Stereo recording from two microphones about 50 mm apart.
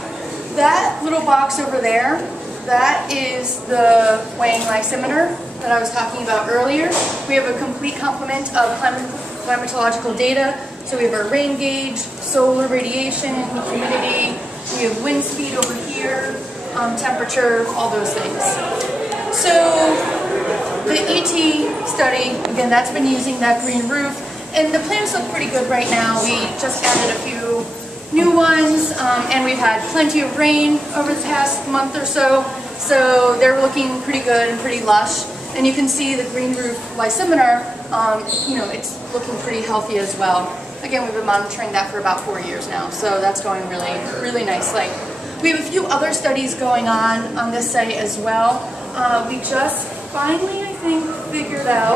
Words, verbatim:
That little box over there, that is the weighing lysimeter that I was talking about earlier. We have a complete complement of climatological data. So we have our rain gauge, solar radiation, humidity, we have wind speed over here, um, temperature, all those things. So the E T study, again, that's been using that green roof, and the plants look pretty good right now. We just added a few new ones, um, and we've had plenty of rain over the past month or so, so they're looking pretty good and pretty lush. And you can see the green roof lysimeter, um, you know, it's looking pretty healthy as well. Again, we've been monitoring that for about four years now, so that's going really, really nicely. We have a few other studies going on on this site as well. Uh, we just finally, I think, figured out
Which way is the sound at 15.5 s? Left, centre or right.
Centre.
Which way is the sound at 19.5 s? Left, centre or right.
Centre.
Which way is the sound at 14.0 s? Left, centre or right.
Right.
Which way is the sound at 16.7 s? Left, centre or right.
Centre.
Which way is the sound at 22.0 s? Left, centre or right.
Centre.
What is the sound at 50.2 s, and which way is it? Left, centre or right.
A woman's voice, right.